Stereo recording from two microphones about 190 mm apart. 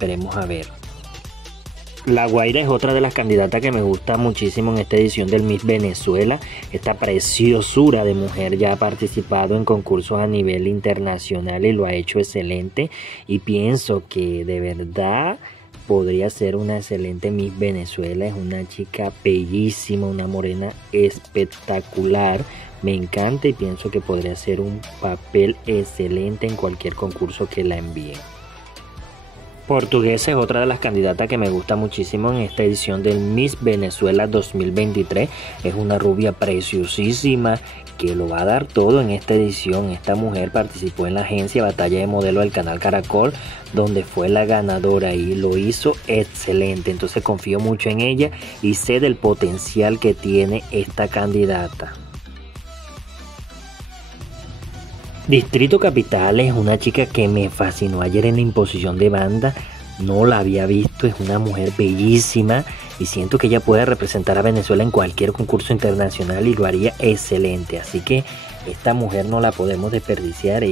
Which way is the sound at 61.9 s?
35° right (ahead or behind).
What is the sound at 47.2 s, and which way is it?
Speech, 35° right (ahead or behind).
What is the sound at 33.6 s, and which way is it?
Speech, 30° right (ahead or behind).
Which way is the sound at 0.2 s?
Centre (ahead or behind).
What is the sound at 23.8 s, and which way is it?
Speech, 35° right (ahead or behind).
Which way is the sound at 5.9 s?
35° right (ahead or behind).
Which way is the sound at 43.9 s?
40° right (ahead or behind).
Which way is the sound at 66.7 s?
Centre (ahead or behind).